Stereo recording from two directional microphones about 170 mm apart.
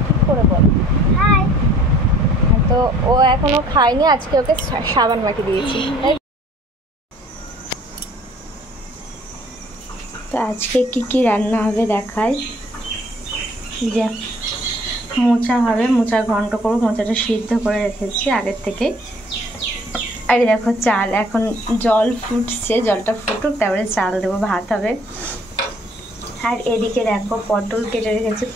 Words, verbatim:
করে বল হাই। তো ও এখনো খায়নি, আজকে ওকে সাবান মাখিয়ে দিয়েছি। তো আজকে কি কি রান্না হবে দেখাই। যে মোচা হবে, মোচার ঘন্ট করবো, মোচাটা সিদ্ধ করে রেখেছি আগের থেকে। আর দেখো চাল, এখন জল ফুটছে, জলটা ফুটুক তারপরে চাল দেবো, ভাত হবে। আর এদিকে দেখো পটল কেটে রেখেছি,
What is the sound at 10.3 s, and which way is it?
Speech, 10° left (ahead or behind).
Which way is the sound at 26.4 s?
5° left (ahead or behind).